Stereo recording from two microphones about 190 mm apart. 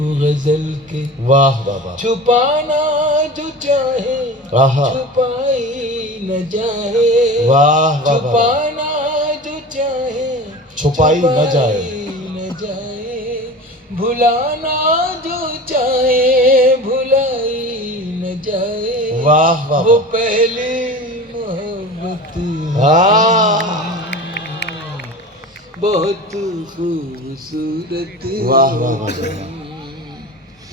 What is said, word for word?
गजल के वाह बाबा छुपाना जो चाहे छुपाई न जाए वाह छुपाना जो चाहे छुपाई न जाए न जाए भुलाना जो चाहे भुलाई न जाए वाह वाह वो पहली मोहब्बत बहुत खूबसूरत वाह वाह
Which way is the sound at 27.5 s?
55° right (ahead or behind).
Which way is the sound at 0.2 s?
40° right (ahead or behind).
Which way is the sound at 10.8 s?
40° right (ahead or behind).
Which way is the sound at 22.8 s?
40° right (ahead or behind).